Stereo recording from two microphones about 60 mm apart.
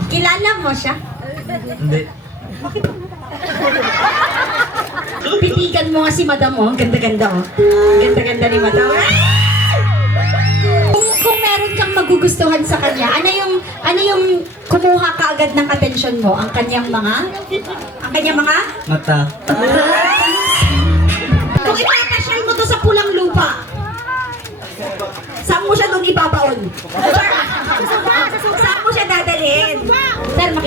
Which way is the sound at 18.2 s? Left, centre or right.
Right.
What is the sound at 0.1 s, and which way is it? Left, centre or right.
A woman's voice, right.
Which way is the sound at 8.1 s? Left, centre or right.
Right.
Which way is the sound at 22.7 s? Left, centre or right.
Right.